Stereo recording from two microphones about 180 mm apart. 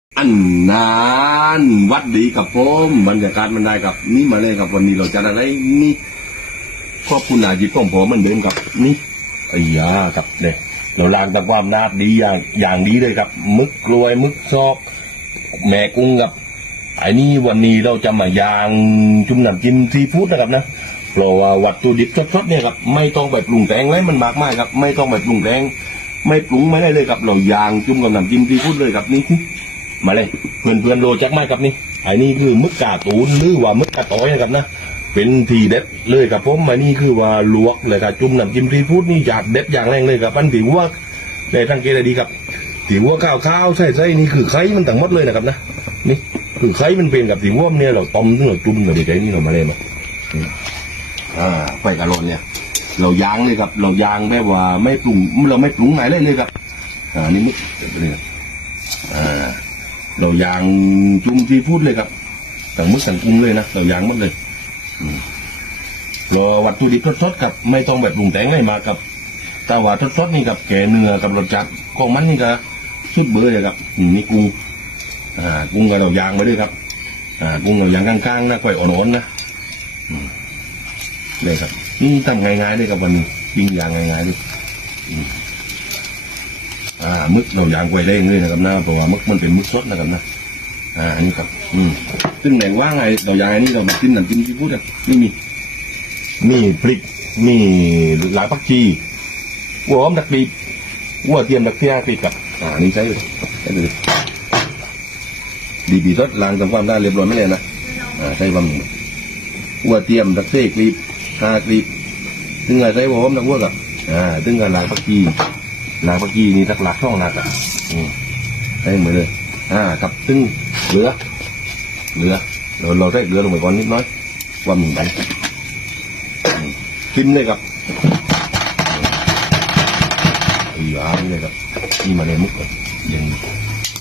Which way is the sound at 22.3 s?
40° right (ahead or behind).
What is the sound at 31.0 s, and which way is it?
Speech, 30° right (ahead or behind).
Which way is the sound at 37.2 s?
50° right (ahead or behind).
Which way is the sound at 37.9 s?
75° right (ahead or behind).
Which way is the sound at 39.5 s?
45° right (ahead or behind).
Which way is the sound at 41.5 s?
60° right (ahead or behind).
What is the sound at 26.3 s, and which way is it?
A man's voice, 15° right (ahead or behind).